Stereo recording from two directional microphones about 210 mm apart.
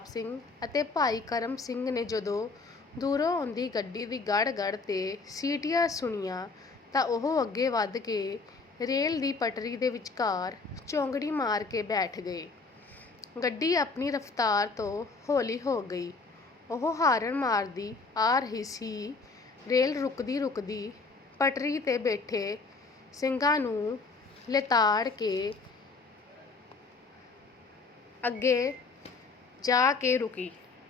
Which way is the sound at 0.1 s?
15° left (ahead or behind).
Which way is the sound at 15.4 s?
15° left (ahead or behind).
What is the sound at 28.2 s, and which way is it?
A woman's voice, 10° left (ahead or behind).